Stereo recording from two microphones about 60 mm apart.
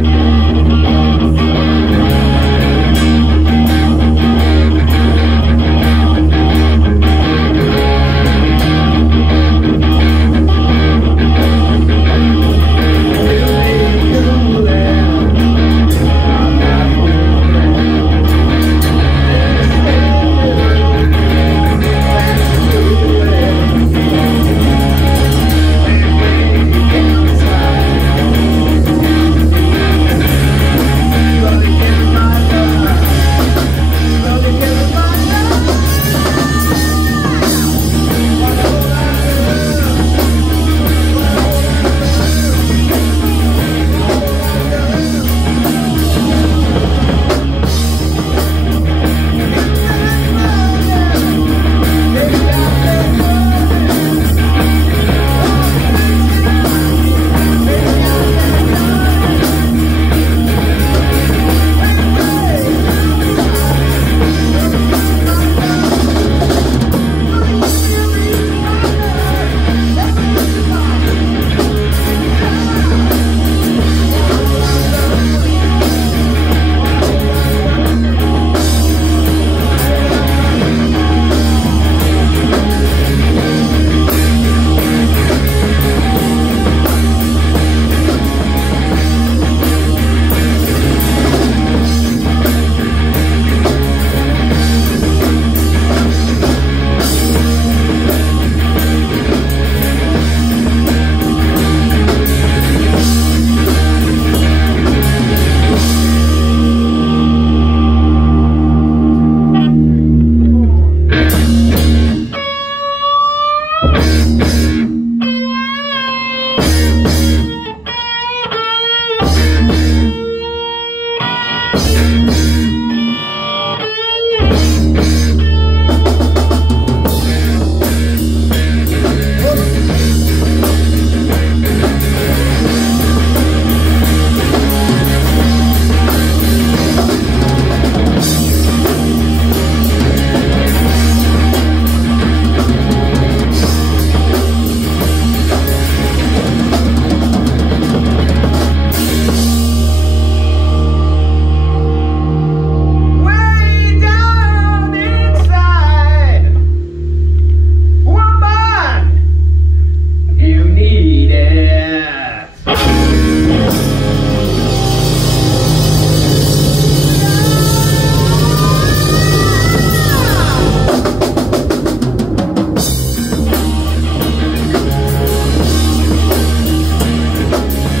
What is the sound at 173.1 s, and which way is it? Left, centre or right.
Music, centre.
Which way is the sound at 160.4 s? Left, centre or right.
Right.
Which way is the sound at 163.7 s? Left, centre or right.
Centre.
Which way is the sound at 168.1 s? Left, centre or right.
Centre.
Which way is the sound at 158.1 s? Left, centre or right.
Right.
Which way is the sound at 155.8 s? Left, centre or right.
Right.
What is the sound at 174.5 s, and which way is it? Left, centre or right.
Music, centre.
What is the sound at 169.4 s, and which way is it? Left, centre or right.
Music, right.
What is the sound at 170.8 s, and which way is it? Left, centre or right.
Drum, centre.